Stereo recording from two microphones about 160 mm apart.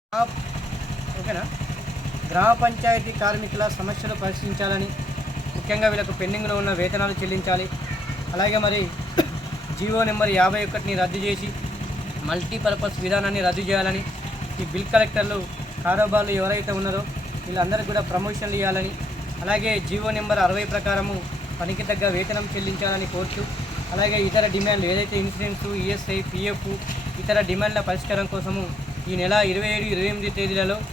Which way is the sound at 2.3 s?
15° right (ahead or behind).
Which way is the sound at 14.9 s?
5° right (ahead or behind).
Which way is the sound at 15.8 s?
10° right (ahead or behind).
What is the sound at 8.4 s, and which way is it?
Speech, 30° left (ahead or behind).